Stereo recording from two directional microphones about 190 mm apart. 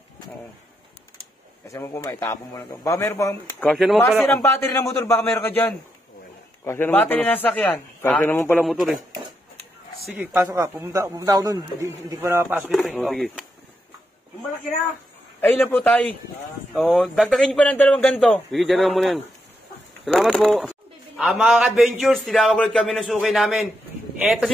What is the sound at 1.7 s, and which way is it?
Speech, 15° left (ahead or behind).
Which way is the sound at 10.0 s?
5° right (ahead or behind).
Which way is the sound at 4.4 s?
15° left (ahead or behind).